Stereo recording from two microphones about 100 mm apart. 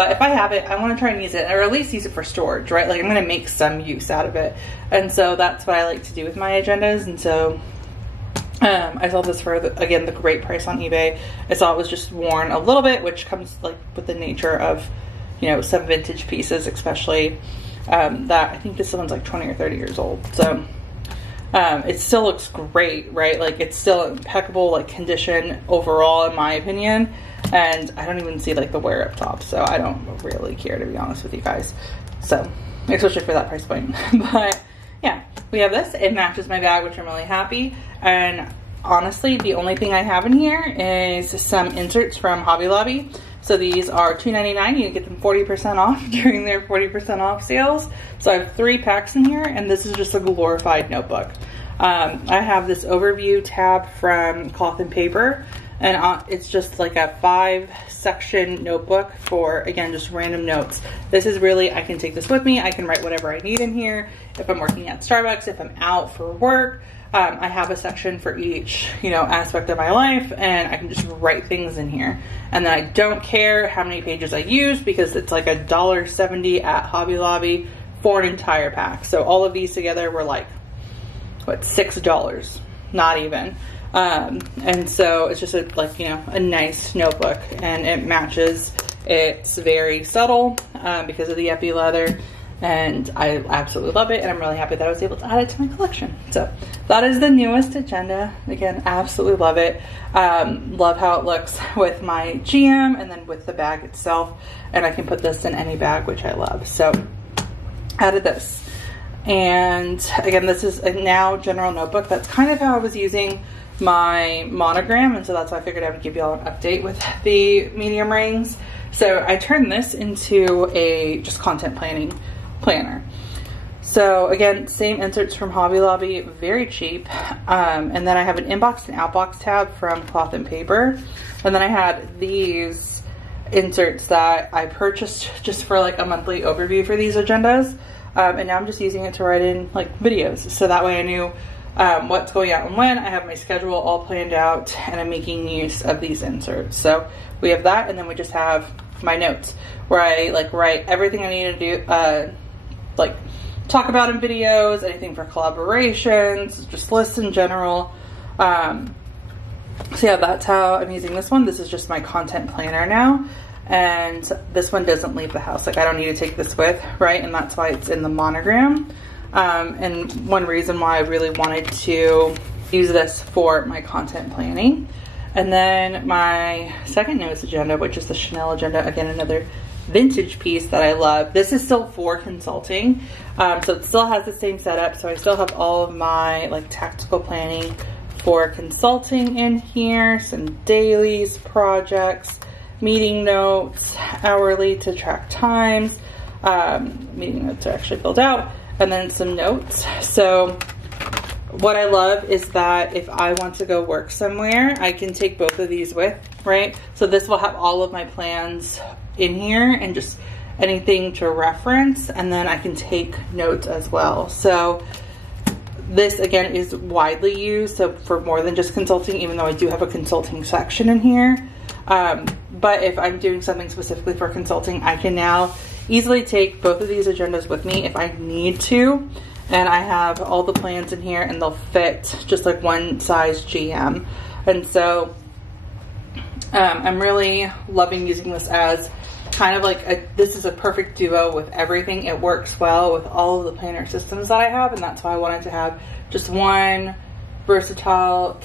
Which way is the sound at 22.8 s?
5° right (ahead or behind).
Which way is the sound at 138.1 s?
15° right (ahead or behind).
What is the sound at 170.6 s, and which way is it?
Speech, 10° right (ahead or behind).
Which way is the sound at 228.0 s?
15° right (ahead or behind).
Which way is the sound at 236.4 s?
15° left (ahead or behind).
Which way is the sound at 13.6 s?
5° right (ahead or behind).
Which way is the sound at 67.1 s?
15° left (ahead or behind).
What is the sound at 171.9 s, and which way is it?
Speech, 10° right (ahead or behind).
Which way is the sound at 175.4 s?
15° right (ahead or behind).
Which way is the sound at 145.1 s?
15° right (ahead or behind).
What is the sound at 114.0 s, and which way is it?
Speech, 10° right (ahead or behind).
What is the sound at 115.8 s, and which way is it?
Speech, 10° left (ahead or behind).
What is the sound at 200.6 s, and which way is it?
Typing, 10° left (ahead or behind).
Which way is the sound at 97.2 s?
15° right (ahead or behind).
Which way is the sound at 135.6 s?
15° left (ahead or behind).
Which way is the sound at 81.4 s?
15° left (ahead or behind).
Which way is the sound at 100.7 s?
10° right (ahead or behind).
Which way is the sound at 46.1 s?
15° left (ahead or behind).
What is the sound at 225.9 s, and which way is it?
Speech, 15° right (ahead or behind).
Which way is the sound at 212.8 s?
15° right (ahead or behind).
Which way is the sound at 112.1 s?
15° left (ahead or behind).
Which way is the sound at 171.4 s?
15° left (ahead or behind).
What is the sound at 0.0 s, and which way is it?
A woman's voice, 15° right (ahead or behind).